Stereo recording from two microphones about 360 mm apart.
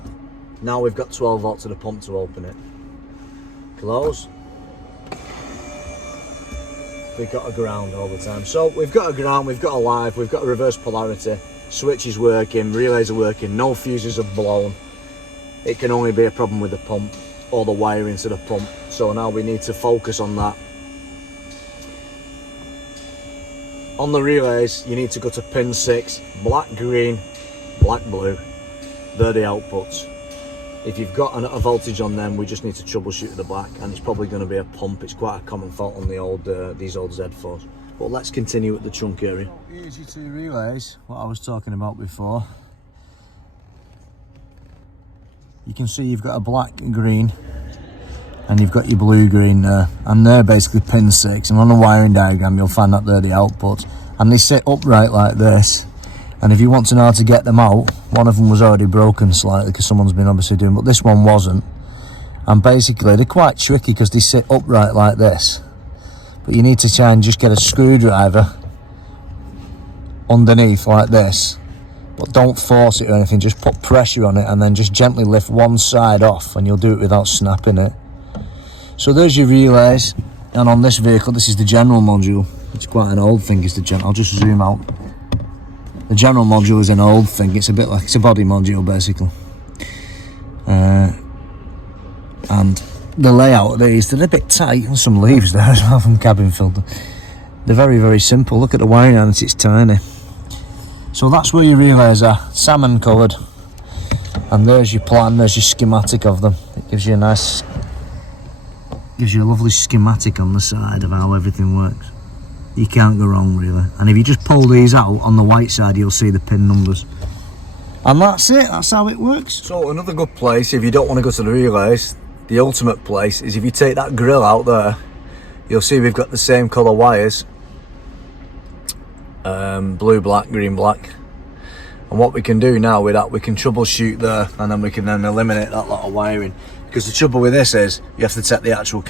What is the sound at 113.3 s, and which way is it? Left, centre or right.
Speech, right.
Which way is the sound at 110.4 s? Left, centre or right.
Right.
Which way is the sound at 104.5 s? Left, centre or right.
Centre.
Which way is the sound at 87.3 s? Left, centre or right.
Right.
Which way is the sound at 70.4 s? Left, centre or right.
Centre.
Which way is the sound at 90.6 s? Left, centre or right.
Right.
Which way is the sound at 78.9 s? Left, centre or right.
Centre.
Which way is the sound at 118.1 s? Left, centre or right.
Centre.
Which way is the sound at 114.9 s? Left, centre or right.
Right.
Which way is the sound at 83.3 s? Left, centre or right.
Centre.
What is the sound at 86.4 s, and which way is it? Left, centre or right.
Speech, centre.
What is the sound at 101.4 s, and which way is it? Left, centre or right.
Speech, centre.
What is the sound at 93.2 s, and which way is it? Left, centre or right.
Speech, centre.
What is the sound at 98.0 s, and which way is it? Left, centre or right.
Speech, centre.